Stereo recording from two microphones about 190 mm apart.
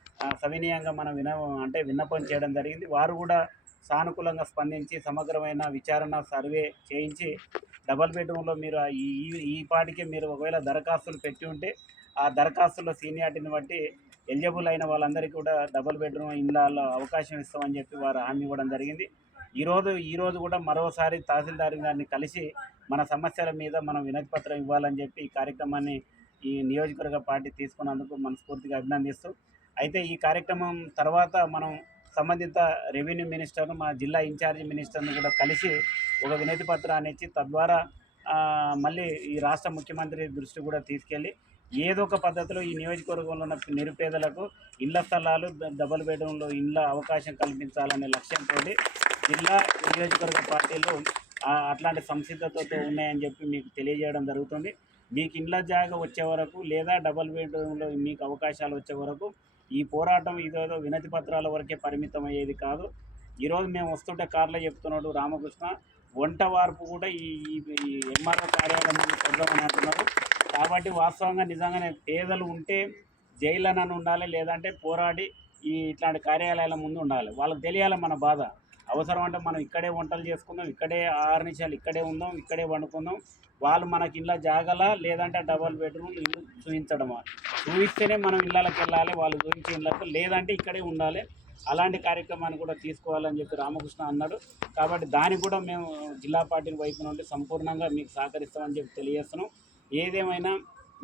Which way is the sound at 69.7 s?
70° right (ahead or behind).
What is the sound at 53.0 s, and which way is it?
Speech, 30° right (ahead or behind).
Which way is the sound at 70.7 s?
30° right (ahead or behind).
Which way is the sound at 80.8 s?
30° right (ahead or behind).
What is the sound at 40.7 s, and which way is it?
Speech, 30° right (ahead or behind).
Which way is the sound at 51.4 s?
30° right (ahead or behind).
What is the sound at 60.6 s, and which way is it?
Speech, 30° right (ahead or behind).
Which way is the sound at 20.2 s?
30° right (ahead or behind).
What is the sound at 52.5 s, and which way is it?
Speech, 50° right (ahead or behind).